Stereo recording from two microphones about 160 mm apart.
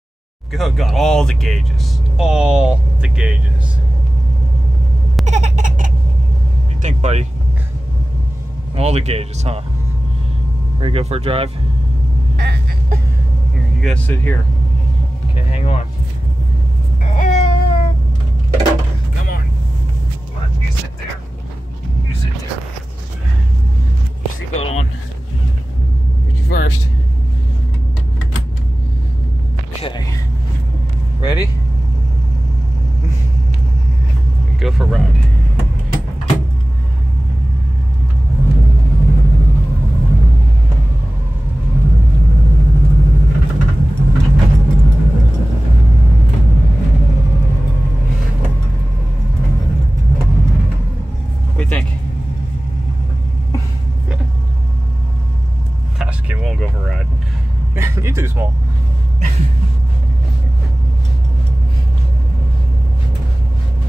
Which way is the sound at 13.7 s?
5° left (ahead or behind).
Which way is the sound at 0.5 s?
Centre (ahead or behind).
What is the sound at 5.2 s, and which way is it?
Baby laughter, 45° right (ahead or behind).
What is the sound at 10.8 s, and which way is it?
Speech, 35° right (ahead or behind).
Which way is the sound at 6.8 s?
45° right (ahead or behind).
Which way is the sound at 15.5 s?
40° left (ahead or behind).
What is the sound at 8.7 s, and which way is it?
Speech, 40° right (ahead or behind).